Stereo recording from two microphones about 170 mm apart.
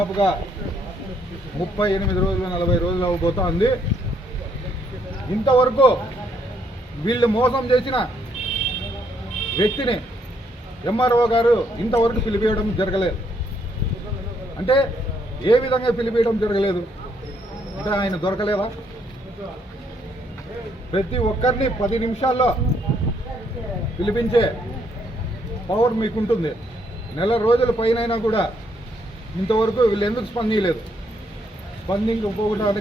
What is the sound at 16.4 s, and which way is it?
Speech, 30° left (ahead or behind).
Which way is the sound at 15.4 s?
30° left (ahead or behind).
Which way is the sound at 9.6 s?
30° left (ahead or behind).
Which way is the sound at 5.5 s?
30° left (ahead or behind).